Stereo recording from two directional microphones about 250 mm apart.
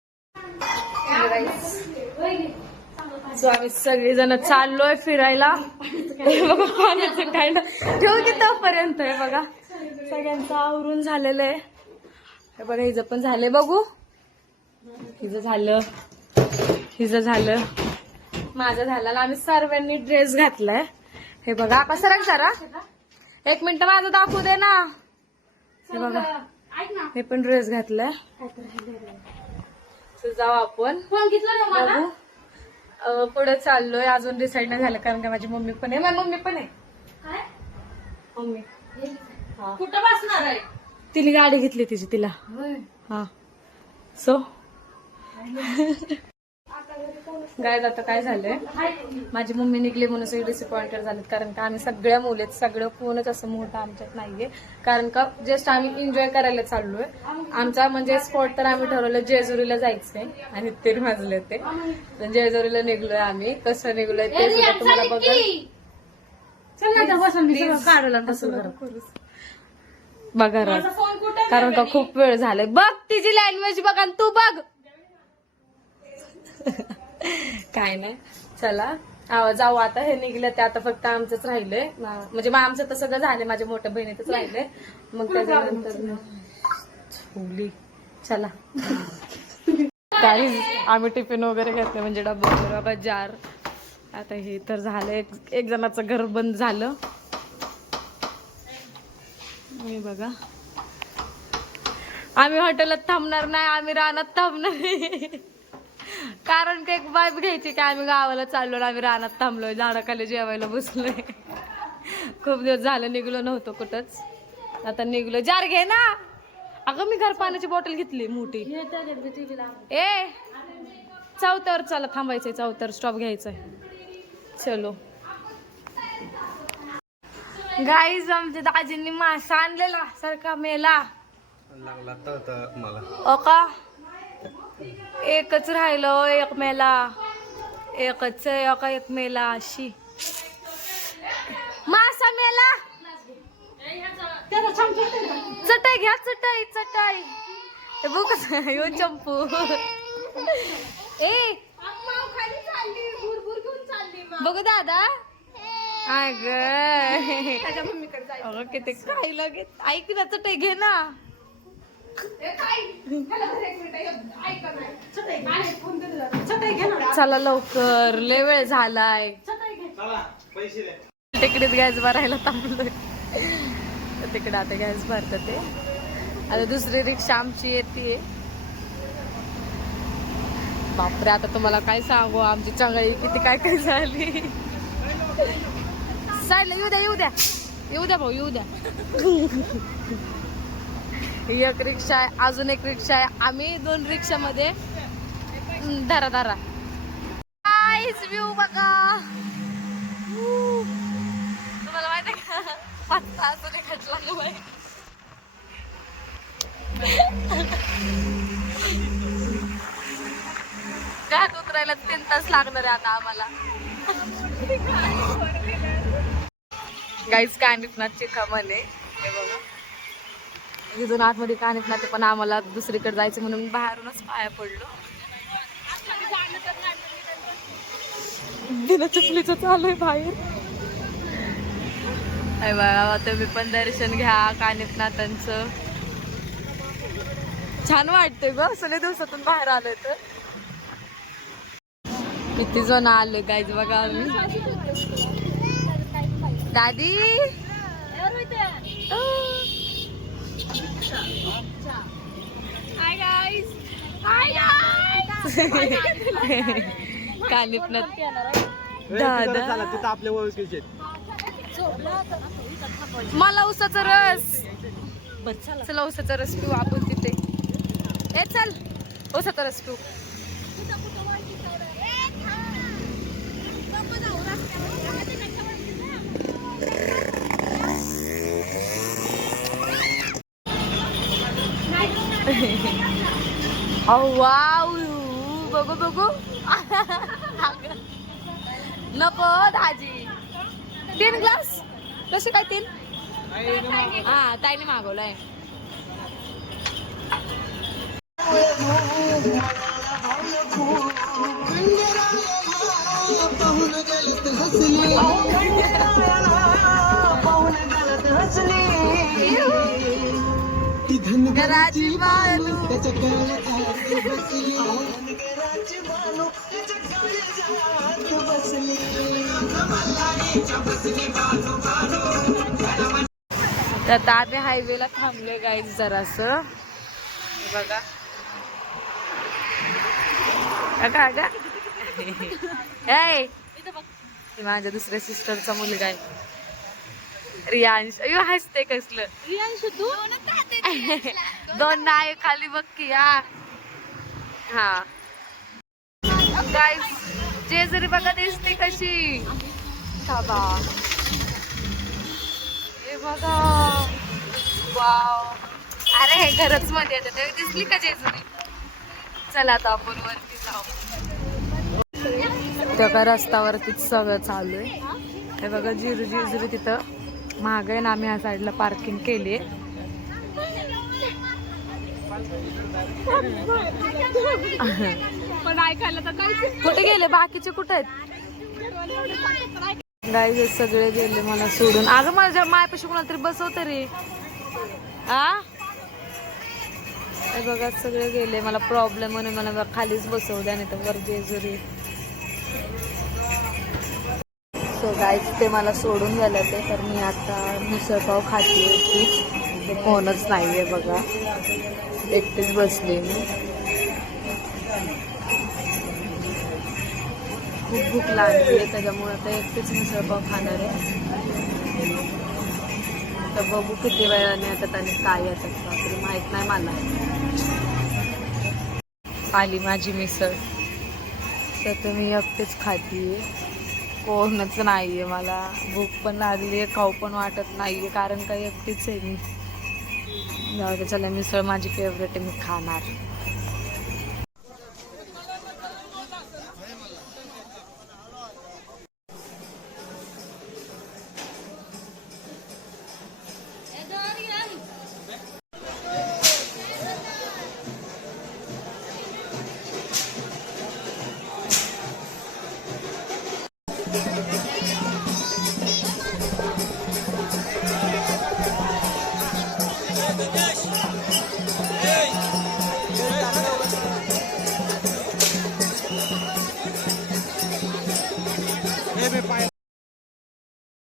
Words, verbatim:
So आम्ही सगळेजण चाललोय फिरायला. बघा पाण्याचं कांड ठेव की तोपर्यंत आहे बघा. सगळ्यांचं आवरून झालेलं आहे. हे बघा हिचं पण झालंय. बघू हिचं झालं, हिचं झालं, माझं झालं. आम्ही सर्वांनी ड्रेस घातलाय. हे बघा आपण सरळ करा एक मिनिट माझं दाखवू दे ना. हे बघा हे पण ड्रेस घातलाय. जाऊ आपण बघू. पुढे चाललोय. अजून डिसाईड नाही झालं कारण का माझी मम्मी पण आहे. माझी मम्मी पण आहे. मम्मी कुठं बसणार आहे? तिने गाडी घेतली तिची तिला. हा सो गाय आता काय झालंय माझी मम्मी निघली म्हणून सगळे डिसअपॉइंटेड झालेत कारण का आम्ही सगळ्या मुलीत सगळं कोणच असं मोठं आमच्यात नाहीये. कारण का जस्ट आम्ही एन्जॉय करायला चाललोय. आमचा म्हणजे स्पॉट तर आम्ही ठरवलं जेजुरीला जायचंय आणि ते वाजले ते जेजुरीला निघलोय आम्ही. कसं निघलोय ते सुद्धा तुम्हाला बघा बघा कारण का खूप वेळ झालाय. बघ तिची लँग्वेज बघा तू बघ. काय नाही चला जाऊ आता. हे निघले ते आता फक्त आमचंच राहिलंय म्हणजे मग आमचं तर सगळं झालंय. माझ्या मोठ्या बहिणीतच राहिलंय. मग त्याच्यानंतर चला काही आम्ही टिफिन वगैरे घेतलं म्हणजे डब्बा वगैरे बाबा जार. आता हे तर झालं. एक, एक जणाचं घर बंद झालं. हे बघा आम्ही हॉटेलात थांबणार नाही. आम्ही रानात थांबणार कारण की एक वाईफ घ्यायची की आम्ही गावाला चाललो आम्ही रानात थांबलोय झाडाखाली जेवायला बसलोय. खूप दिवस झालं निघलो नव्हतो कुठंच. आता निघलो. जार घे ना अगं. मी घर पाण्याची बॉटल घेतली मोठी. ए चौथ्यावर चला थांबायचंय. चौथ्यावर स्टॉप घ्यायचंय. चलो गाईज आमच्या दाजींनी मासा आणलेला सारखा मेला लागला तर मला का एकच राहिलं. एक मेला एकच का एक मेला अशी मासा मेला. चटाई घ्या चटाई चटाई. बघ यो चंपू. ए बघू दादा अगं अगं किती काय लागेल. ऐक ना चटाई घे ना. चला लवकर लय वेळ झालाय. तिकडेच गॅस भरायला थांबलोय. तिकडे आता गॅस भरतात ते. आता दुसरी रिक्षा आमची येते. बापरे आता तुम्हाला काय सांगू आमची चांगली किती काय काय झाली. सायला येऊ द्या येऊ द्या येऊ द्या भाऊ येऊ द्या. एक रिक्षा आहे अजून एक रिक्षा आहे. आम्ही दोन रिक्षा मध्ये धरा धरा. नाईस व्ह्यू बघा. तुम्हाला माहिती का पाच तास खटला घाट उतरायला तीन तास लागणार आहे आता आम्हाला. गाईज कानिफनाथची खमन आहे हे बघा. इथून आतमध्ये कानिफनाथ पण आम्हाला दुसरीकडे जायचं म्हणून बाहेरूनच पाया पडलो. बिना चपलीचं चालू आहे बाहेर. अरे बघा तुम्ही पण दर्शन घ्या कानिफनाथांचं. छान वाटतंय ग सगळ्या दिवसातून बाहेर आलोय तर. किती जण आले गाईज बघा आम्ही. दादी हाय गाईज. Hi guys. कानिपनात दादा तिथं आपल्या ओळखीचे मला उसाचा रस. चला उसाचा रस पिऊ आपण तिथे. ए चल उसाचा रस पिऊ. वाव बघू बघू नको दाजी. तीन ग्लास कसे काय तीन. हा ताईने मागवलाय. घराची बानू तर आता हायवेला थांबले गाईज जरासं बघा. अगा अगा माझ्या दुसऱ्या सिस्टरचा मुलगा आहे रियांश. अयो हसते कसलं रियांश तू. दोन नाय खाली बघ की. हा हा गाईज जेजुरी बघा दिसते कशी. बाबा हे बघा वाव. अरे हे घरच मध्ये येतं ते दिसली का जेजुरी. चला आता आपण वरती जाऊ. त्या रस्त्यावरतीच सगळं चालू आहे. हे बघा जिरू जेजुरी तिथं महाग आहे ना. आम्ही ह्या साईडला पार्किंग केली आहे. पण ऐकायला तर कुठे गेले बाकीचे कुठे आहेत गाईज. सगळे गेले मला सोडून. अगं माझ्या मायापाशी कोणाला तरी बसवत रे. आ बघा सगळे गेले. मला प्रॉब्लेम म्हणून मला खालीच बसवल्या नाही तर वर जेजुरी. सो गाईज ते मला सोडून गेलं ते. तर मी आता मिसळपाव खाते होती. ते कोणच नाही आहे बघा. एकटीच बसले मी. खूप भूक लागली आहे त्याच्यामुळे आता एकटीच मिसळपाव खाणार आहे. तर बघू किती वेळाने आता त्याने काय येतात तरी माहित नाही मला. आली माझी मिसळ. तर मी एकटीच खातीये. कोणच नाही आहे. मला भूक पण लागली आहे. खाऊ पण वाटत नाही आहे कारण काही एकटीच आहे मी. जाऊ दे चला. मिसळ माझी फेवरेट आहे. मी खाणार.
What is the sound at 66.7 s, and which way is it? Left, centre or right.
A woman's voice, left.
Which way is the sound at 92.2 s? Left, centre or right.
Centre.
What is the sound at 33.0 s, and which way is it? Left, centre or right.
A woman's voice, centre.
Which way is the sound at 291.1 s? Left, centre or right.
Centre.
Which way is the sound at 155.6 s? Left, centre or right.
Left.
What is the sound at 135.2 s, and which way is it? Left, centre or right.
A woman's voice, centre.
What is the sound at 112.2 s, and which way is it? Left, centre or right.
A woman's voice, centre.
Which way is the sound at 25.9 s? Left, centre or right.
Centre.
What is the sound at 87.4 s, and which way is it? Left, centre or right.
A woman's voice, centre.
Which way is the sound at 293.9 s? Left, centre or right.
Centre.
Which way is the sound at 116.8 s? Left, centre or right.
Centre.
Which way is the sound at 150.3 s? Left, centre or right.
Centre.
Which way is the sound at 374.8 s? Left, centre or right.
Centre.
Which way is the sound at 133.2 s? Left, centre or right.
Centre.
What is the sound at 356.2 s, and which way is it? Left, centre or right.
Speech, centre.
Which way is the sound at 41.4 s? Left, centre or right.
Centre.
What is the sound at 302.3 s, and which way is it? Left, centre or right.
Music, left.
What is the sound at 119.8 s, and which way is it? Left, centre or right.
A woman's voice, centre.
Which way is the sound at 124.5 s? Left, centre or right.
Centre.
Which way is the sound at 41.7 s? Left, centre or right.
Centre.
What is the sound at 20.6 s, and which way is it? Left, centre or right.
Speech, centre.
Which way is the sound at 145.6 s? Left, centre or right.
Centre.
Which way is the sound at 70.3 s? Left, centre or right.
Centre.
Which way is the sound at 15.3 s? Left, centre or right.
Right.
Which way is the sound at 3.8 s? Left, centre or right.
Centre.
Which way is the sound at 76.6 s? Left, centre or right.
Centre.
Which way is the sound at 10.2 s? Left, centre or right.
Centre.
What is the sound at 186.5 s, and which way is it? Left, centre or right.
Speech, centre.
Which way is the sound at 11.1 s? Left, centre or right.
Centre.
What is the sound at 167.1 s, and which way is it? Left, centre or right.
Speech, centre.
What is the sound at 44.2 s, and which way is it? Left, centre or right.
A woman's voice, centre.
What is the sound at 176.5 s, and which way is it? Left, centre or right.
Speech, centre.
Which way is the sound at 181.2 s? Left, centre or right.
Centre.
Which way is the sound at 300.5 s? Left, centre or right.
Left.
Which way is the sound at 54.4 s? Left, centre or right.
Centre.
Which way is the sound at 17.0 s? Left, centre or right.
Centre.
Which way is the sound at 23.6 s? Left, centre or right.
Centre.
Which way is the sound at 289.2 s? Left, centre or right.
Centre.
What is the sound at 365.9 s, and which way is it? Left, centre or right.
A woman's voice, centre.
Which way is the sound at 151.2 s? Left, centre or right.
Centre.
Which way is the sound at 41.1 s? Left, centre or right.
Right.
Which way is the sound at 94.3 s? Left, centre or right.
Centre.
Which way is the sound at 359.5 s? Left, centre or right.
Centre.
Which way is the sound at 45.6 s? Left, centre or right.
Centre.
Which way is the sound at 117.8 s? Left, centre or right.
Centre.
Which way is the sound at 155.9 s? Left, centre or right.
Centre.